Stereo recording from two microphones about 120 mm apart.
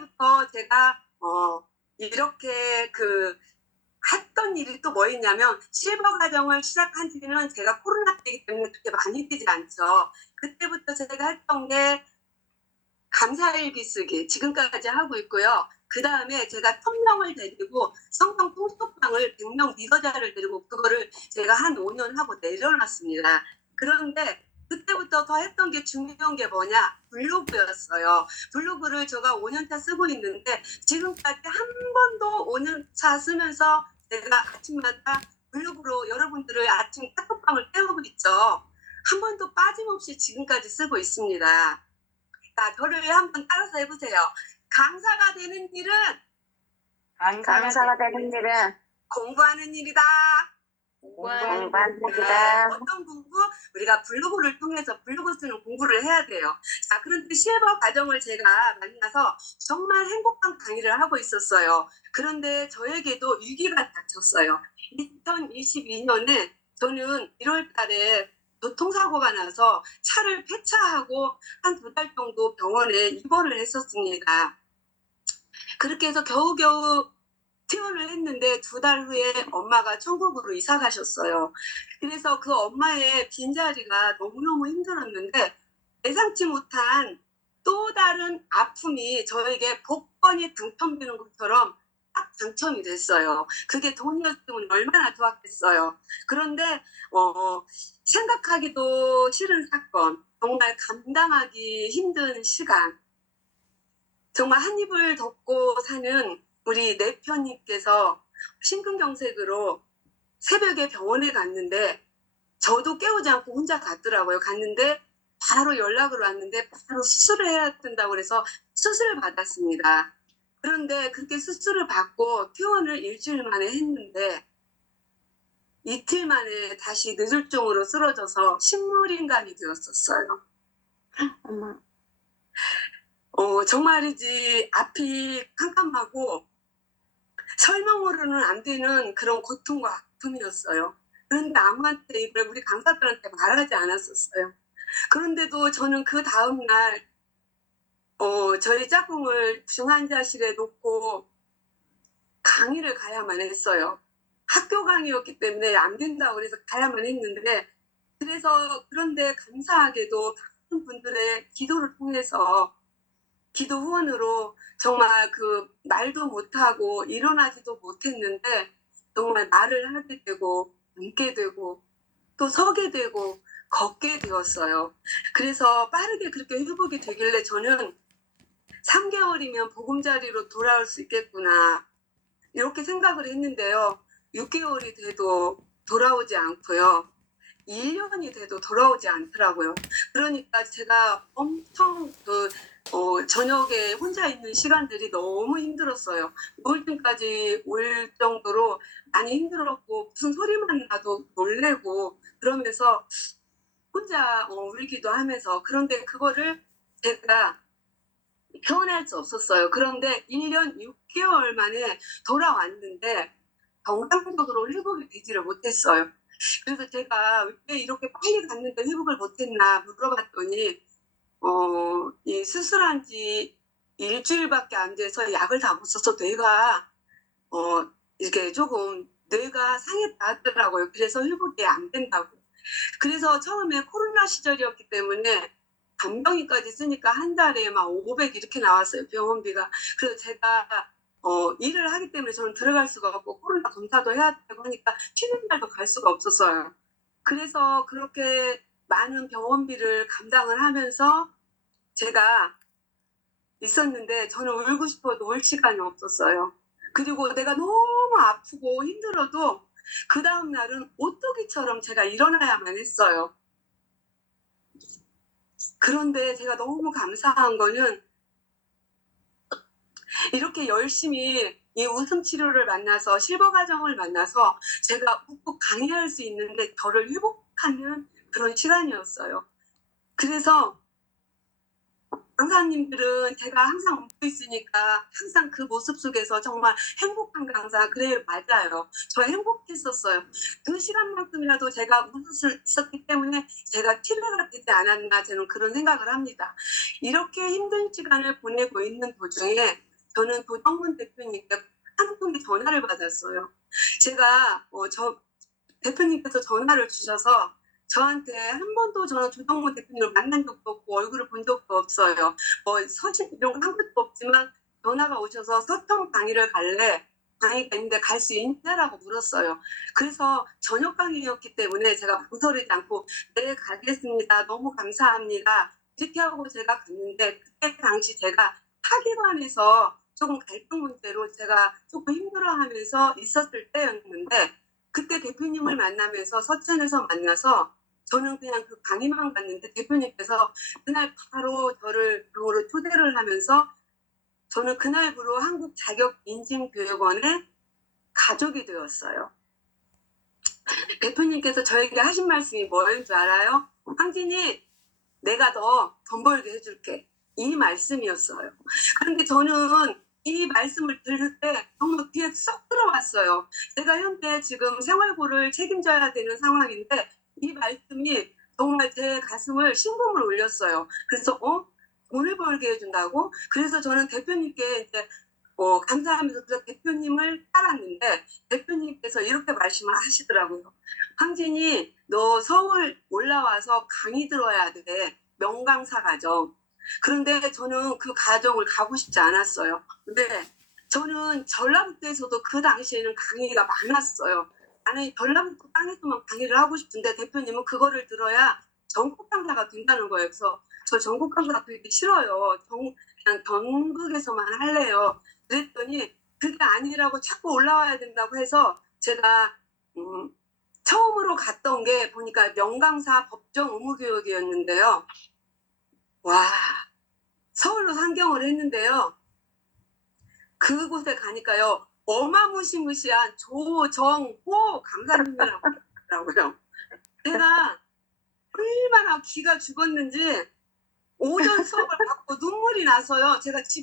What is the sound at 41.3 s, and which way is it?
Speech, 35° left (ahead or behind).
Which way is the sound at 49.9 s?
35° left (ahead or behind).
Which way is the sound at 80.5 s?
40° left (ahead or behind).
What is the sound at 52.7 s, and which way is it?
Speech, centre (ahead or behind).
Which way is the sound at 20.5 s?
Centre (ahead or behind).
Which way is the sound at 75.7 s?
35° left (ahead or behind).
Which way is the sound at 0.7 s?
30° left (ahead or behind).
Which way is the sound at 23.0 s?
35° left (ahead or behind).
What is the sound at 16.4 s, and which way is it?
Speech, centre (ahead or behind).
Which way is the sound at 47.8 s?
35° left (ahead or behind).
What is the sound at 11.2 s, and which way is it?
Speech, 30° left (ahead or behind).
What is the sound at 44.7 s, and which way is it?
A woman's voice, 30° left (ahead or behind).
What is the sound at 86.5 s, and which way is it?
A woman's voice, 35° left (ahead or behind).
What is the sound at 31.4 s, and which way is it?
Speech, 30° left (ahead or behind).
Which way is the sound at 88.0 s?
35° left (ahead or behind).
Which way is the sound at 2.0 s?
30° left (ahead or behind).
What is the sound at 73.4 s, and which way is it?
A woman's voice, 35° left (ahead or behind).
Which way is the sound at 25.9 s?
5° left (ahead or behind).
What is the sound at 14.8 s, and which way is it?
Speech, 40° left (ahead or behind).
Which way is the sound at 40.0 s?
Centre (ahead or behind).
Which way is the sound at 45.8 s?
30° left (ahead or behind).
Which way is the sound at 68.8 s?
35° left (ahead or behind).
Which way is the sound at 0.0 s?
30° left (ahead or behind).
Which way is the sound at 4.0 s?
30° left (ahead or behind).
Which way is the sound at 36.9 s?
Centre (ahead or behind).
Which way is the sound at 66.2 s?
40° left (ahead or behind).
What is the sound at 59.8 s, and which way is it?
Speech, 30° left (ahead or behind).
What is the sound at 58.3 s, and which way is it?
Speech, 30° left (ahead or behind).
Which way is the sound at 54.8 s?
35° left (ahead or behind).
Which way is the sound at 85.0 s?
10° left (ahead or behind).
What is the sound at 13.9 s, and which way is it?
Speech, 35° left (ahead or behind).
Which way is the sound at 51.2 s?
35° left (ahead or behind).